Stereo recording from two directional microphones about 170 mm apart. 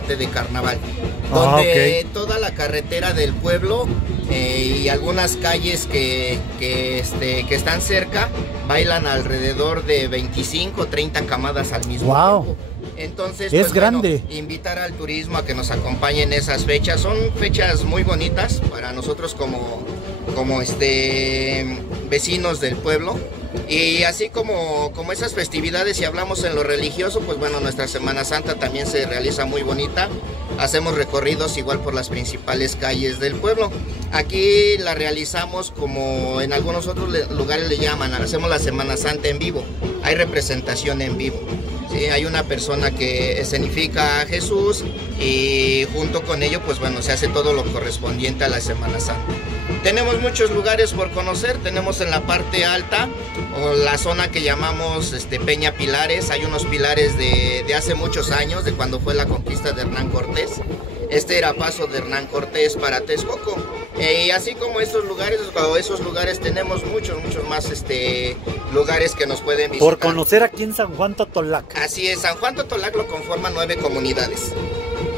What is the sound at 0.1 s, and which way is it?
A man's voice, 5° left (ahead or behind).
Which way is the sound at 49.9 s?
5° left (ahead or behind).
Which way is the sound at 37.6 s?
5° left (ahead or behind).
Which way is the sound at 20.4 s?
5° left (ahead or behind).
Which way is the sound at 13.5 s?
25° right (ahead or behind).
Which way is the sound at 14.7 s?
5° left (ahead or behind).